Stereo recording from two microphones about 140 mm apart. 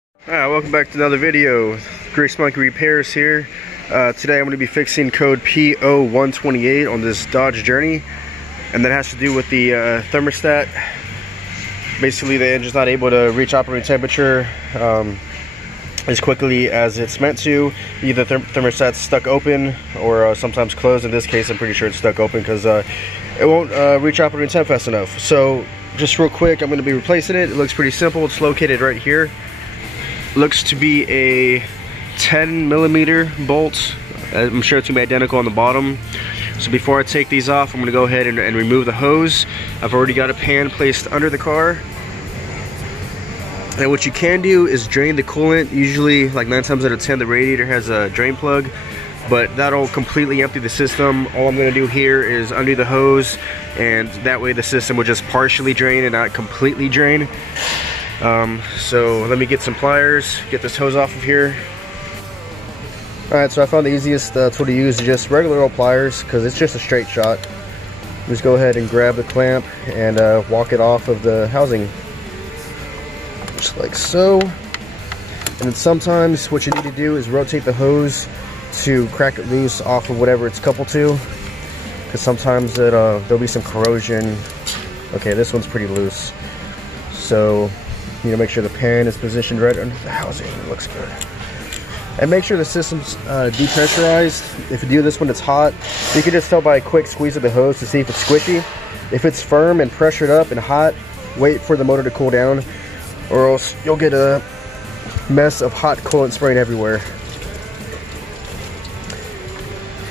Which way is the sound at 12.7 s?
15° right (ahead or behind).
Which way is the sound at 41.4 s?
Centre (ahead or behind).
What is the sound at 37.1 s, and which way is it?
Speech, 25° right (ahead or behind).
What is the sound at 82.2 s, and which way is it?
Speech, 20° left (ahead or behind).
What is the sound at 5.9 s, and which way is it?
Speech, 5° left (ahead or behind).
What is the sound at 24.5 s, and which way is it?
Speech, 35° right (ahead or behind).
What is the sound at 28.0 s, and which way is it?
Speech, 10° right (ahead or behind).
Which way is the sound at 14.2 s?
20° right (ahead or behind).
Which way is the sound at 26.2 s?
15° right (ahead or behind).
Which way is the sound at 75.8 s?
25° left (ahead or behind).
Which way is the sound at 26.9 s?
30° right (ahead or behind).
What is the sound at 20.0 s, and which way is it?
Speech, 5° right (ahead or behind).